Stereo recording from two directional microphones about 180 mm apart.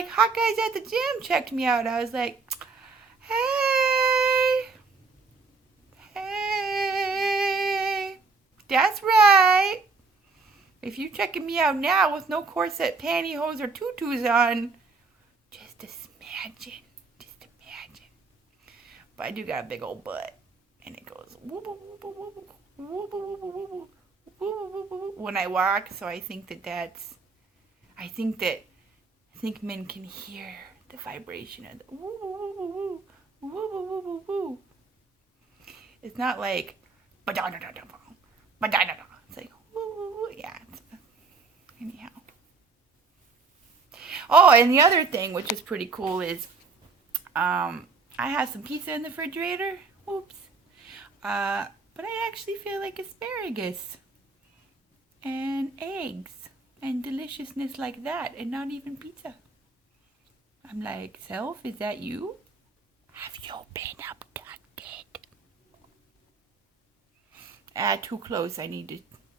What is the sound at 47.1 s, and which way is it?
Speech, 5° right (ahead or behind).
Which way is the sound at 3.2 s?
5° right (ahead or behind).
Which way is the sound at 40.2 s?
5° right (ahead or behind).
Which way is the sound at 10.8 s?
5° right (ahead or behind).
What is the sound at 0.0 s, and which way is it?
Speech, 5° right (ahead or behind).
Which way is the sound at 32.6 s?
10° right (ahead or behind).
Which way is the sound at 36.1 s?
Centre (ahead or behind).